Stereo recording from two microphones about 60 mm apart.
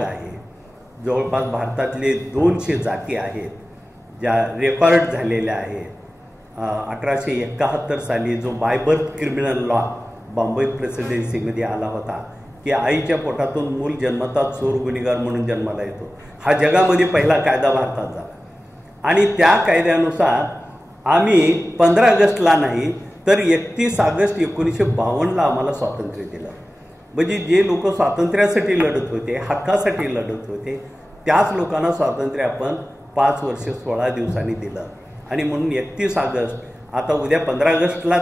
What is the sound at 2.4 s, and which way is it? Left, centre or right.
A man's voice, centre.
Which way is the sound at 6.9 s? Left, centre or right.
Centre.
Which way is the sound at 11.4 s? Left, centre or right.
Centre.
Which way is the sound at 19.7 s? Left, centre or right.
Centre.